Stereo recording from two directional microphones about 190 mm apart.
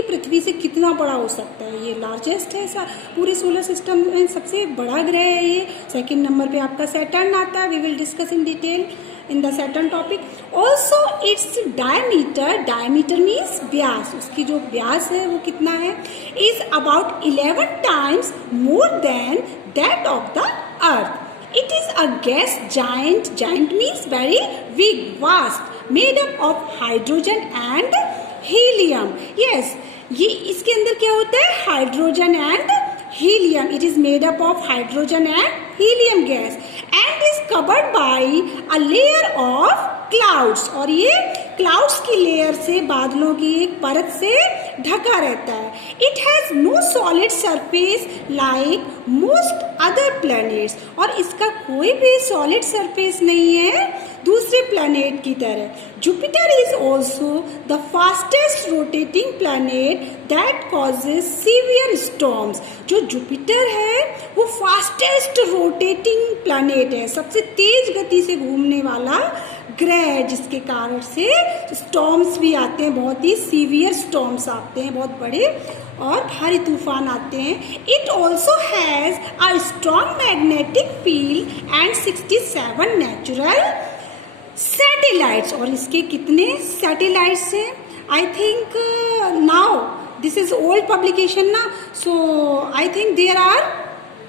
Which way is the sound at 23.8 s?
30° right (ahead or behind).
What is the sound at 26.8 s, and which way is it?
A woman's voice, 35° right (ahead or behind).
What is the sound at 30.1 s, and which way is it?
A woman's voice, 35° right (ahead or behind).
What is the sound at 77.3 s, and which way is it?
A woman's voice, 35° right (ahead or behind).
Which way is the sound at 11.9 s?
35° right (ahead or behind).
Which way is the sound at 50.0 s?
35° right (ahead or behind).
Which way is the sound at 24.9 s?
35° right (ahead or behind).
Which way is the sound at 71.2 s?
35° right (ahead or behind).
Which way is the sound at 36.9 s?
35° right (ahead or behind).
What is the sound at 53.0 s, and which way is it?
Music, 35° right (ahead or behind).